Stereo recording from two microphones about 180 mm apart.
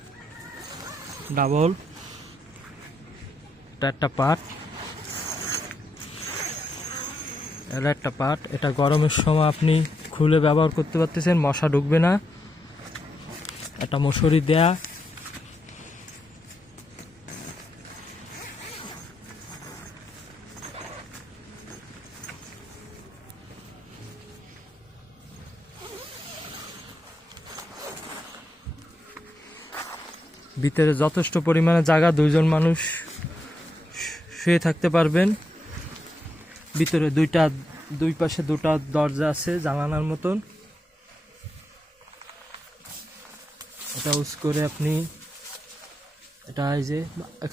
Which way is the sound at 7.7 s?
15° left (ahead or behind).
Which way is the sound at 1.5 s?
35° right (ahead or behind).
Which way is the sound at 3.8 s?
20° left (ahead or behind).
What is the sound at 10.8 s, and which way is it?
Speech, 20° left (ahead or behind).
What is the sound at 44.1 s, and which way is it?
Speech, 15° right (ahead or behind).